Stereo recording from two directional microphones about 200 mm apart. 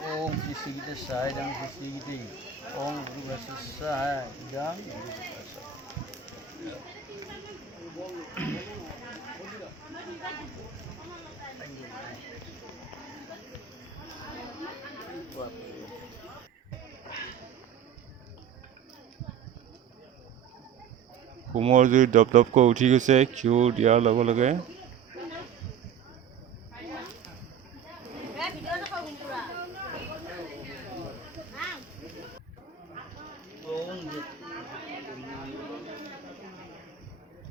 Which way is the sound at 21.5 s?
40° right (ahead or behind).